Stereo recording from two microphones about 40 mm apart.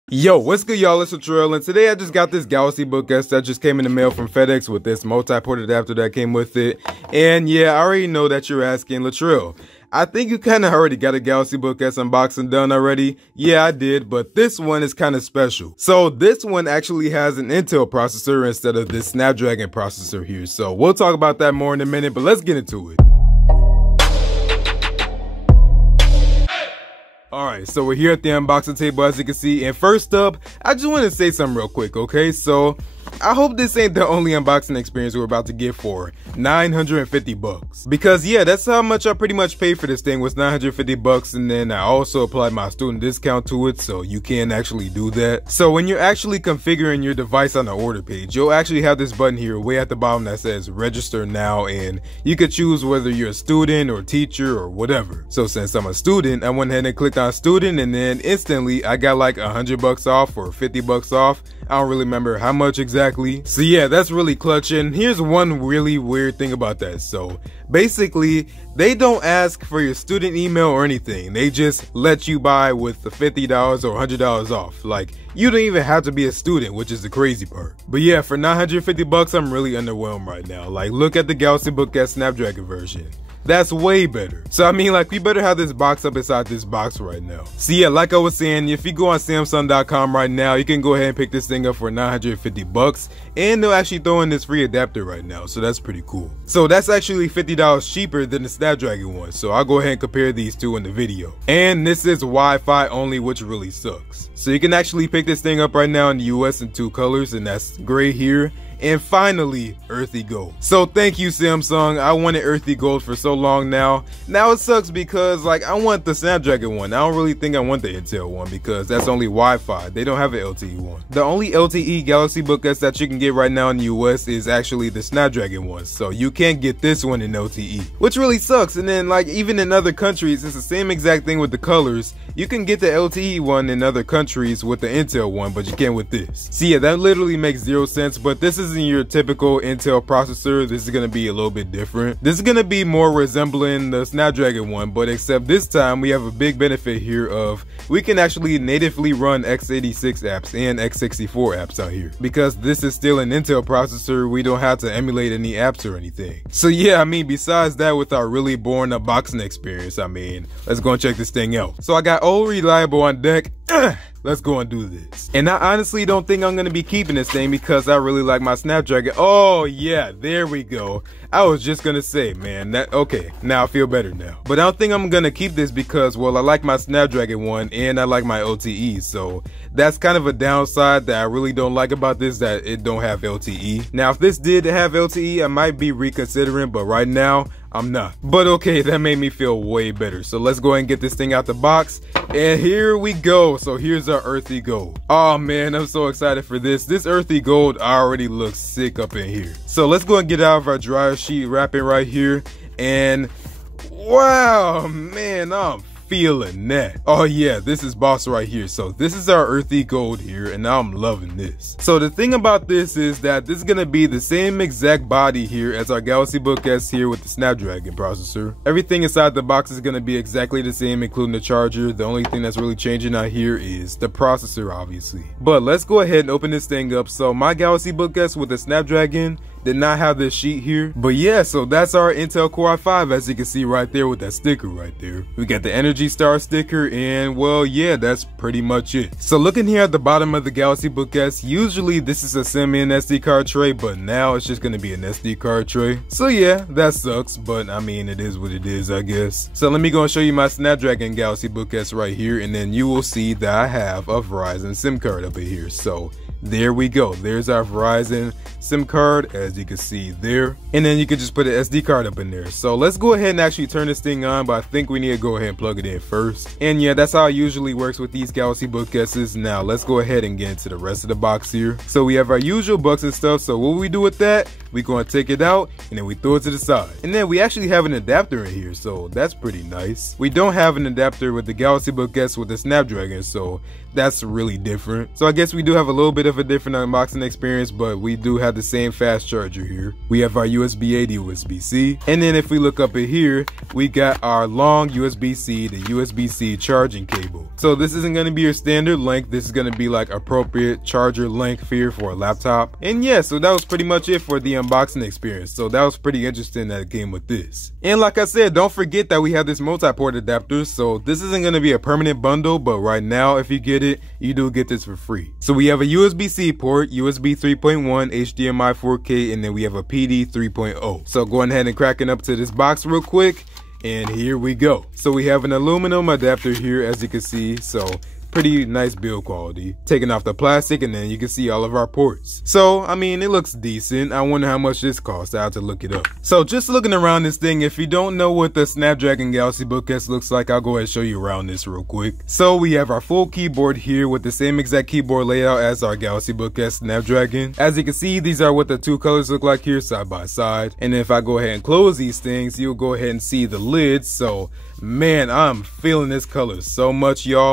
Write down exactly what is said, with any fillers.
Yo, what's good, y'all? It's Latrell, and today I just got this Galaxy Book S that just came in the mail from FedEx with this multi-port adapter that came with it. And yeah, I already know that you're asking, Latrell, I think you kind of already got a Galaxy Book S unboxing done already. Yeah, I did, but this one is kind of special. So this one actually has an Intel processor instead of this Snapdragon processor here. So we'll talk about that more in a minute, but let's get into it. Alright, so we're here at the unboxing table, as you can see, and first up, I just want to say something real quick, okay? So, I hope this ain't the only unboxing experience we're about to get for nine hundred fifty bucks. Because yeah, that's how much I pretty much paid for this thing, was nine hundred fifty bucks, and then I also applied my student discount to it, so you can actually do that. So when you're actually configuring your device on the order page, you'll actually have this button here way at the bottom that says register now, and you could choose whether you're a student or teacher or whatever. So since I'm a student, I went ahead and clicked on student, and then instantly I got like a hundred bucks off or fifty bucks off. I don't really remember how much exactly. So yeah, that's really clutch. And here's one really weird thing about that. So basically, they don't ask for your student email or anything. They just let you buy with the fifty dollars or one hundred dollars off. Like, you don't even have to be a student, which is the crazy part. But yeah, for nine hundred fifty bucks, I'm really underwhelmed right now. Like, look at the Galaxy Book S Snapdragon version. That's way better. So I mean, like, we better have this box up inside this box right now. So yeah, like I was saying, if you go on Samsung dot com right now, you can go ahead and pick this thing up for nine hundred fifty bucks, and they'll actually throw in this free adapter right now, so that's pretty cool. So that's actually fifty dollars cheaper than the Snapdragon one, so I'll go ahead and compare these two in the video. And this is Wi-Fi only, which really sucks. So you can actually pick this thing up right now in the U S in two colors, and that's gray here, and finally, Earthy Gold. So thank you, Samsung. I wanted Earthy Gold for so long now. Now it sucks because, like, I want the Snapdragon one. I don't really think I want the Intel one because that's only Wi-Fi. They don't have an L T E one. The only L T E Galaxy Book S that you can get right now in the U S is actually the Snapdragon one. So you can't get this one in L T E, which really sucks. And then, like, even in other countries, it's the same exact thing with the colors. You can get the L T E one in other countries with the Intel one, but you can't with this. So yeah, that literally makes zero sense, but this is in your typical Intel processor. This is going to be a little bit different. This is going to be more resembling the Snapdragon one, but except this time we have a big benefit here of we can actually natively run x eighty-six apps and x sixty-four apps out here. Because this is still an Intel processor, we don't have to emulate any apps or anything. So yeah, I mean, besides that, with our really boring unboxing experience, I mean, let's go and check this thing out. So I got Old Reliable on deck. Let's go and do this. And I honestly don't think I'm going to be keeping this thing because I really like my Snapdragon. Oh yeah, there we go. I was just going to say, man, that okay, now I feel better now. But I don't think I'm going to keep this because, well, I like my Snapdragon one and I like my L T E, so That's kind of a downside that I really don't like about this, that it don't have L T E. Now, if this did have L T E, I might be reconsidering, but right now, I'm not. But okay, that made me feel way better. So let's go ahead and get this thing out the box. And here we go. So here's our earthy gold. Oh man, I'm so excited for this. This earthy gold already looks sick up in here. So let's go and get out of our dryer sheet wrapping right here. And wow, man, I'm feeling that. Oh yeah, this is boss right here. So this is our earthy gold here, and I'm loving this. So the thing about this is that this is gonna be the same exact body here as our Galaxy Book S here with the Snapdragon processor. Everything inside the box is gonna be exactly the same, including the charger. The only thing that's really changing out here is the processor, obviously. But let's go ahead and open this thing up. So my Galaxy Book S with the Snapdragon did not have this sheet here, but yeah, so that's our Intel Core i five, as you can see right there with that sticker right there. We got the Energy Star sticker, and well, yeah, that's pretty much it. So looking here at the bottom of the Galaxy Book S, usually this is a semi-in S D card tray, but now it's just gonna be an S D card tray. So yeah, that sucks, but I mean, it is what it is, I guess. So let me go and show you my Snapdragon Galaxy Book S right here, and then you will see that I have a Verizon SIM card over here. So there we go. There's our Verizon SIM card, as you can see there. And then you can just put an S D card up in there. So let's go ahead and actually turn this thing on, but I think we need to go ahead and plug it in first. And yeah, that's how it usually works with these Galaxy Book S's. Now let's go ahead and get into the rest of the box here. So we have our usual bucks and stuff. So what we do with that, we're going to take it out and then we throw it to the side. And then we actually have an adapter in here, so that's pretty nice. We don't have an adapter with the Galaxy Book S with the Snapdragon, so that's really different. So I guess we do have a little bit of a different unboxing experience, but we do have the same fast charger here. We have our U S B A to U S B C, and then if we look up in here, we got our long U S B C to U S B C charging cable. So this isn't going to be your standard length. This is going to be like appropriate charger length here for a laptop. And yeah, so that was pretty much it for the unboxing experience. So that was pretty interesting that it came with this. And like I said, don't forget that we have this multi-port adapter. So this isn't going to be a permanent bundle, but right now if you get it, you do get this for free. So we have a U S B C port, U S B three point one, H D M I four K, and then we have a P D three point oh. So going ahead and cracking up to this box real quick, and here we go. So we have an aluminum adapter here, as you can see. So pretty nice build quality. Taking off the plastic, and then you can see all of our ports. So I mean, it looks decent. I wonder how much this costs. I have to look it up. So just looking around this thing, if you don't know what the Snapdragon Galaxy Book S looks like, I'll go ahead and show you around this real quick. So we have our full keyboard here with the same exact keyboard layout as our Galaxy Book S Snapdragon. As you can see, these are what the two colors look like here side by side. And if I go ahead and close these things, you'll go ahead and see the lids. So man, I'm feeling this color so much, y'all.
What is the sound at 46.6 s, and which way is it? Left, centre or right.
Speech, right.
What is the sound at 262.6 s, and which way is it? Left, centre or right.
Speech, right.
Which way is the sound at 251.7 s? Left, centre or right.
Centre.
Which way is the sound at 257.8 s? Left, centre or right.
Right.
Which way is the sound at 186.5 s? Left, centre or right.
Right.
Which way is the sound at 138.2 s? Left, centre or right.
Centre.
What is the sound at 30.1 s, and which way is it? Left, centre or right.
Speech, right.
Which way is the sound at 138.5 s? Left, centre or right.
Right.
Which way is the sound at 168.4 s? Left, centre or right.
Right.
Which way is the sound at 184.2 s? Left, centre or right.
Right.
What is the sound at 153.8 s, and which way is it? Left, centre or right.
Speech, right.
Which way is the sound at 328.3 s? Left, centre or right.
Right.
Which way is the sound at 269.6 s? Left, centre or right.
Right.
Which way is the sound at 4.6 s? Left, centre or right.
Right.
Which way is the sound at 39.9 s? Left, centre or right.
Right.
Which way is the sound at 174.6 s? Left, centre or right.
Centre.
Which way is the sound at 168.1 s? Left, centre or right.
Right.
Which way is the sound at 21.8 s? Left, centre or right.
Centre.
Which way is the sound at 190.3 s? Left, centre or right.
Right.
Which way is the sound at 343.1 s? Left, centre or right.
Right.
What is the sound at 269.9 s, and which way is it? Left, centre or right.
Speech, right.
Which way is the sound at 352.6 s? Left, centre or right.
Right.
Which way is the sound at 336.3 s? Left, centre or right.
Right.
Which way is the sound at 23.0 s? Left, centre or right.
Centre.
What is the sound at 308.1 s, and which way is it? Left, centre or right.
Speech, right.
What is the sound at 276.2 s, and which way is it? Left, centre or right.
Speech, right.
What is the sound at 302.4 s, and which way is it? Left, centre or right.
Speech, right.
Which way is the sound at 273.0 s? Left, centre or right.
Right.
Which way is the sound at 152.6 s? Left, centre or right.
Right.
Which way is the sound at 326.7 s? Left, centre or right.
Right.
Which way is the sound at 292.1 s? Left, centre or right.
Right.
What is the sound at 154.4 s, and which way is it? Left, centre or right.
Speech, centre.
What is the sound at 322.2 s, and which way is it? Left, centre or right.
Speech, right.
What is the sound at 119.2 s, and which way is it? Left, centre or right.
Speech, right.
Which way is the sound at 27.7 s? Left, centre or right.
Right.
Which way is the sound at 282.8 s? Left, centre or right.
Right.